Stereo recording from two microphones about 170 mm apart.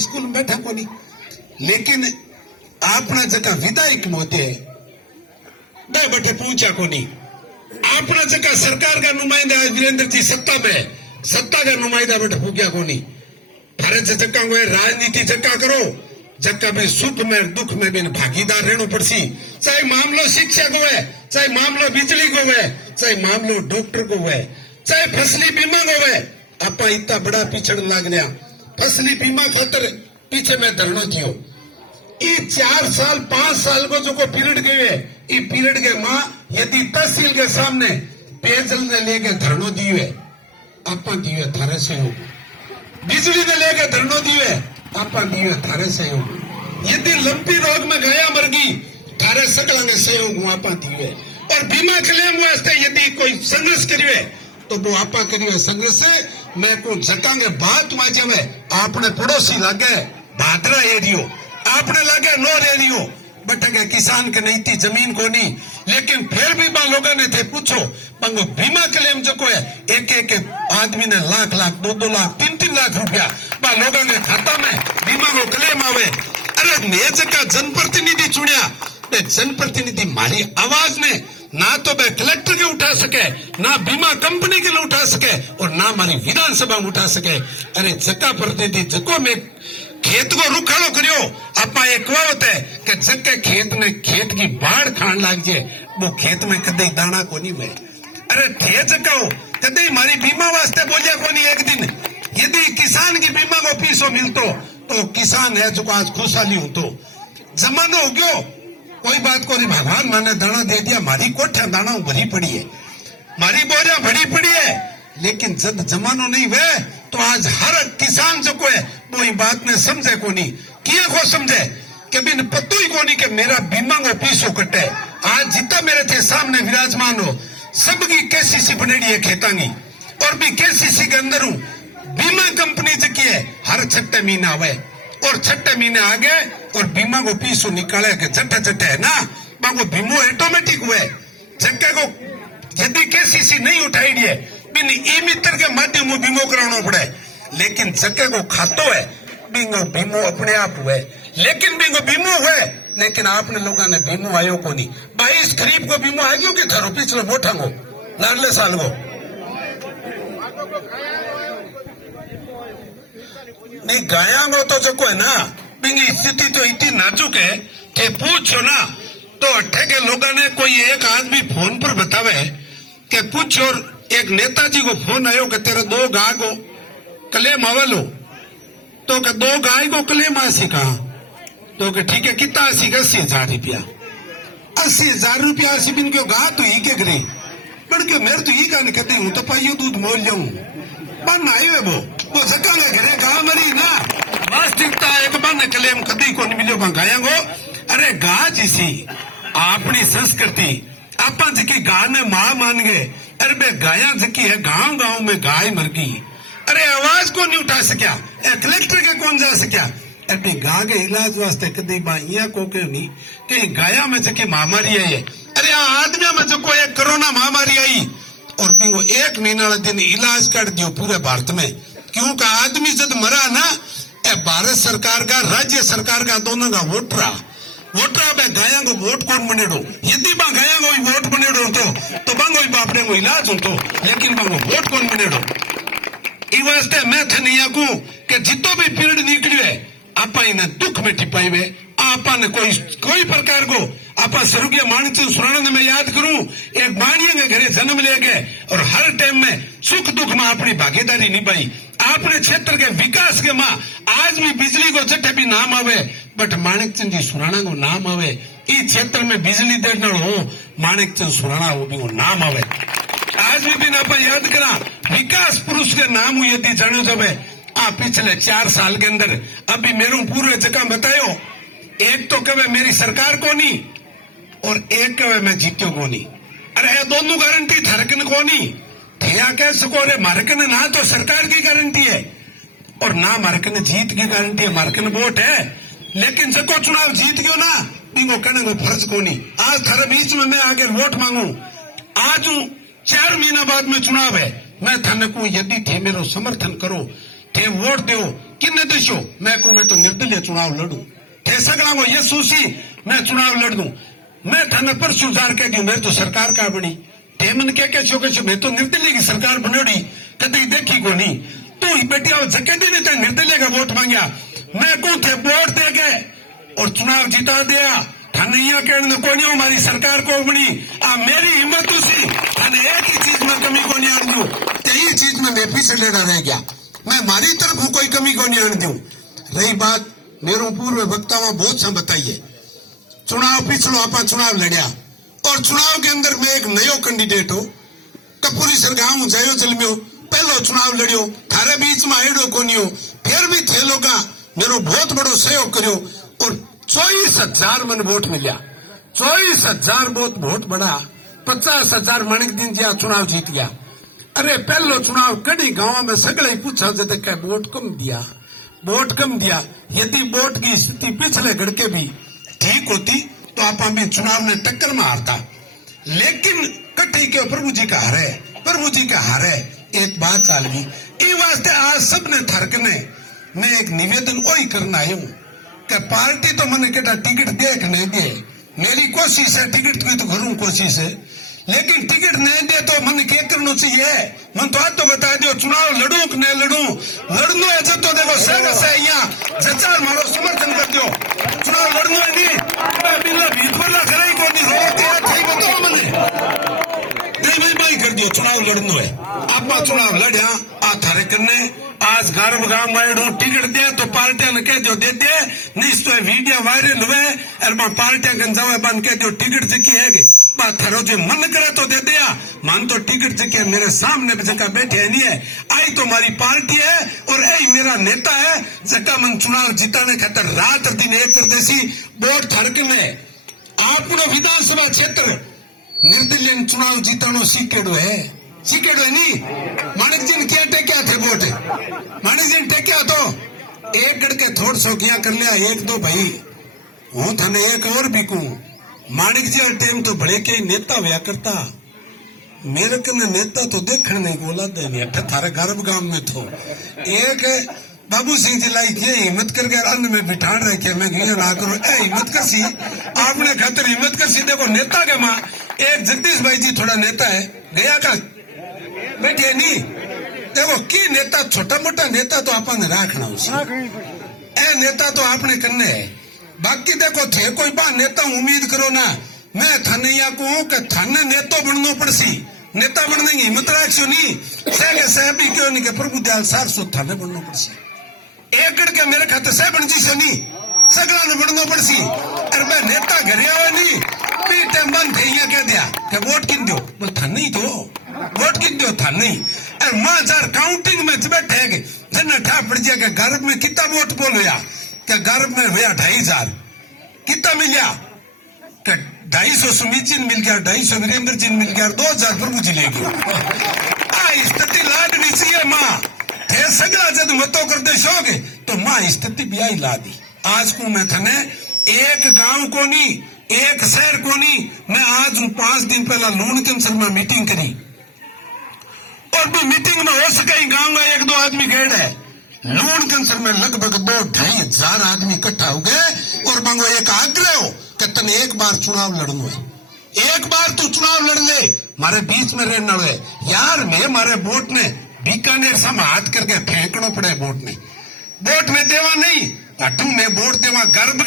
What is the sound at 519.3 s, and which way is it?
A man's voice, 15° left (ahead or behind).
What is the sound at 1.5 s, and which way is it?
A man's voice, 25° left (ahead or behind).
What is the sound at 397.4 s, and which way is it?
A man's voice, 40° left (ahead or behind).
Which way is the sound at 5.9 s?
35° left (ahead or behind).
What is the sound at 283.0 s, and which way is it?
A man's voice, 10° left (ahead or behind).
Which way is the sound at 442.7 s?
15° left (ahead or behind).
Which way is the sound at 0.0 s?
25° left (ahead or behind).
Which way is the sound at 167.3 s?
5° right (ahead or behind).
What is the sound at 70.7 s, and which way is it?
A man's voice, 10° left (ahead or behind).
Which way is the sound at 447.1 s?
20° left (ahead or behind).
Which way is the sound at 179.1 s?
10° left (ahead or behind).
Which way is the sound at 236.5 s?
10° right (ahead or behind).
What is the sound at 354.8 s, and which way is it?
Speech, 10° left (ahead or behind).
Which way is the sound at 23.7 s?
60° left (ahead or behind).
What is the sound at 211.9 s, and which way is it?
A man's voice, 15° left (ahead or behind).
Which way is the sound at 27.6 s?
70° left (ahead or behind).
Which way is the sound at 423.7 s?
30° left (ahead or behind).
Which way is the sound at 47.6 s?
30° left (ahead or behind).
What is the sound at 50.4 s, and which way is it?
A man's voice, 50° left (ahead or behind).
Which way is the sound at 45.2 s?
15° left (ahead or behind).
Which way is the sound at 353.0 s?
10° left (ahead or behind).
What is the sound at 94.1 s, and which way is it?
A man's voice, 10° left (ahead or behind).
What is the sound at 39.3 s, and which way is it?
A man's voice, centre (ahead or behind).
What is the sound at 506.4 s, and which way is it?
A man's voice, 15° left (ahead or behind).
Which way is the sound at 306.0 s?
10° left (ahead or behind).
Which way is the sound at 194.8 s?
5° left (ahead or behind).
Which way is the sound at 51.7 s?
35° left (ahead or behind).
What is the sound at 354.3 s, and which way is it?
Speech, 10° left (ahead or behind).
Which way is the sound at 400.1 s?
25° left (ahead or behind).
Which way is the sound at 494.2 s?
20° left (ahead or behind).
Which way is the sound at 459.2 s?
15° left (ahead or behind).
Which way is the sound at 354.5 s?
10° right (ahead or behind).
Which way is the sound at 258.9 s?
10° left (ahead or behind).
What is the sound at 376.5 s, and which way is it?
A man's voice, 20° left (ahead or behind).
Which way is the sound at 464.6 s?
20° left (ahead or behind).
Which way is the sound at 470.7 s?
20° left (ahead or behind).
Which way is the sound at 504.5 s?
15° left (ahead or behind).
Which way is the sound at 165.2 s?
15° left (ahead or behind).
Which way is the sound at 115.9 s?
15° left (ahead or behind).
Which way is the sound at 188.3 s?
20° left (ahead or behind).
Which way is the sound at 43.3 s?
Centre (ahead or behind).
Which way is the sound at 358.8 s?
10° left (ahead or behind).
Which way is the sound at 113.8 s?
10° left (ahead or behind).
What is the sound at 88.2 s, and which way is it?
A man's voice, 10° right (ahead or behind).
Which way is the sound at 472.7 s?
20° left (ahead or behind).